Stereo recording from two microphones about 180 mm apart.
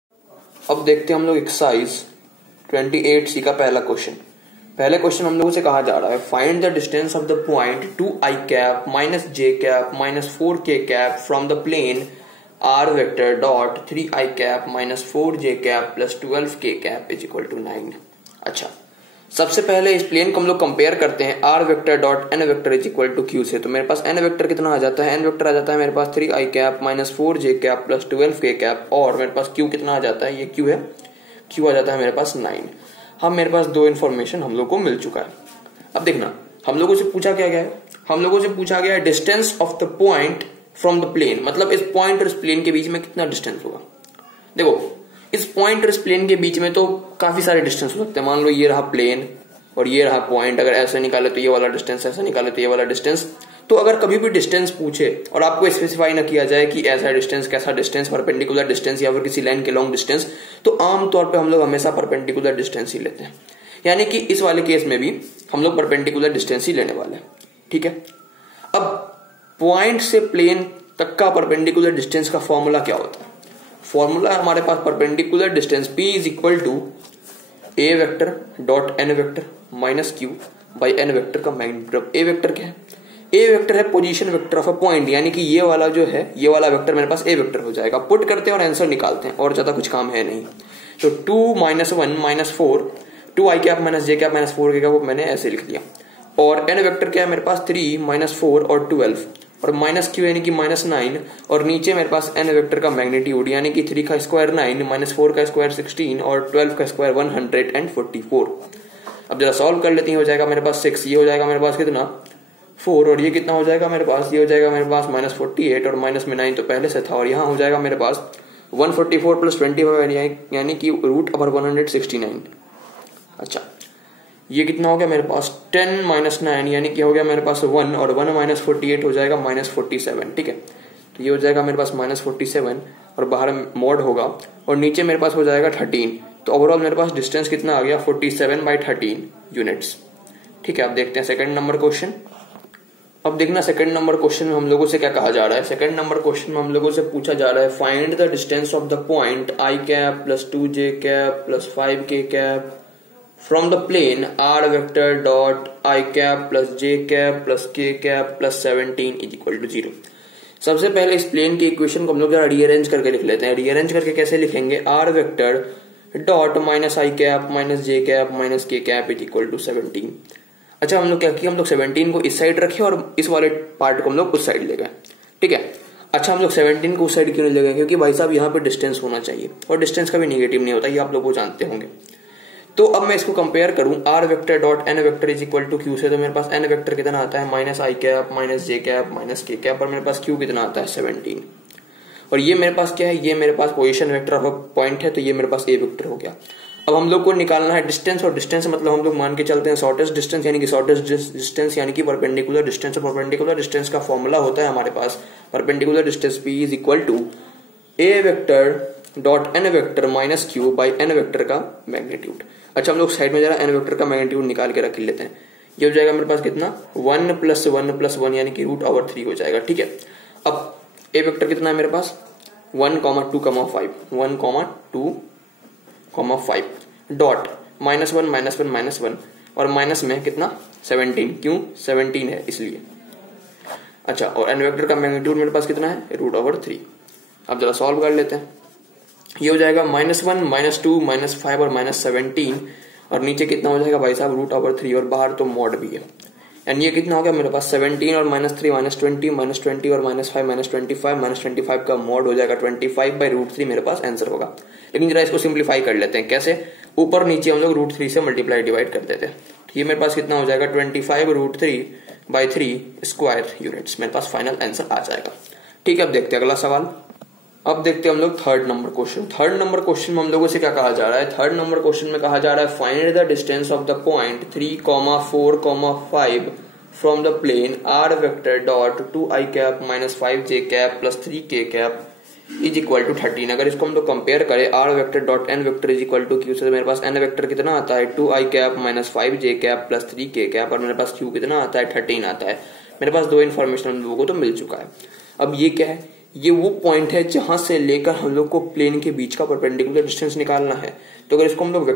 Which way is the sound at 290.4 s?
35° left (ahead or behind).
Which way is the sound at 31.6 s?
35° left (ahead or behind).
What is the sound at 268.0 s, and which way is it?
A man's voice, 30° left (ahead or behind).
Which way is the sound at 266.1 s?
75° left (ahead or behind).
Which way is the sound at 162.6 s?
30° left (ahead or behind).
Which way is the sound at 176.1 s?
35° left (ahead or behind).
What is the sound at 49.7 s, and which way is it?
Speech, 35° left (ahead or behind).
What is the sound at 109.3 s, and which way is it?
A man's voice, 35° left (ahead or behind).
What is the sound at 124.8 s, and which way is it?
A man's voice, 40° left (ahead or behind).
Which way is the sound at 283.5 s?
35° left (ahead or behind).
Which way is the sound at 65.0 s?
35° left (ahead or behind).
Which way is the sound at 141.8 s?
30° left (ahead or behind).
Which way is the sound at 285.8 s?
35° left (ahead or behind).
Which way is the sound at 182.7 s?
35° left (ahead or behind).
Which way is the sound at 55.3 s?
40° left (ahead or behind).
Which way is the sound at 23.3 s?
25° left (ahead or behind).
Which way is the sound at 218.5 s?
90° left.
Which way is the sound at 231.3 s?
35° left (ahead or behind).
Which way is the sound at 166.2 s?
35° left (ahead or behind).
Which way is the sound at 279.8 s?
40° left (ahead or behind).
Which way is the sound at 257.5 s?
90° left.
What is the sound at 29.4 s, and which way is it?
A man's voice, 30° left (ahead or behind).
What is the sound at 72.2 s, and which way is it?
Speech, 35° left (ahead or behind).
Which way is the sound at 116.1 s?
30° left (ahead or behind).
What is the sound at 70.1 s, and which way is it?
Speech, 70° left (ahead or behind).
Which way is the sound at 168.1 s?
35° left (ahead or behind).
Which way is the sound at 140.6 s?
90° left.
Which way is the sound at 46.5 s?
45° left (ahead or behind).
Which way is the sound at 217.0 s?
35° left (ahead or behind).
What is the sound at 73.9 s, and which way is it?
Speech, 35° left (ahead or behind).